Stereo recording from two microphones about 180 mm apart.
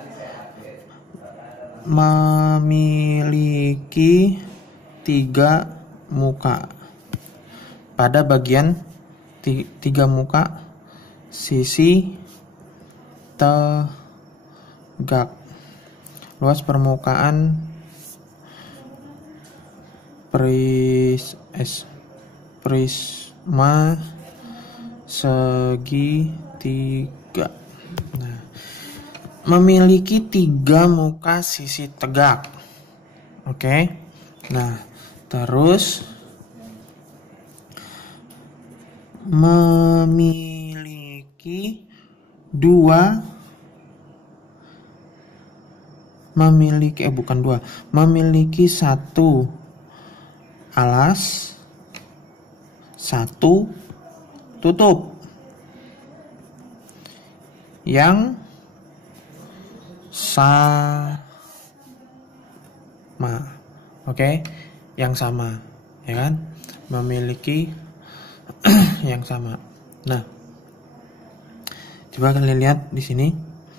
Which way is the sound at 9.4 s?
55° left (ahead or behind).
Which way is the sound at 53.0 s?
50° left (ahead or behind).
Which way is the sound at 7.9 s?
55° left (ahead or behind).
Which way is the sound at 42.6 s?
50° left (ahead or behind).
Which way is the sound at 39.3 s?
50° left (ahead or behind).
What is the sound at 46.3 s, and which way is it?
Speech, 50° left (ahead or behind).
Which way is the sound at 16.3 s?
55° left (ahead or behind).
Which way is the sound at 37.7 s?
50° left (ahead or behind).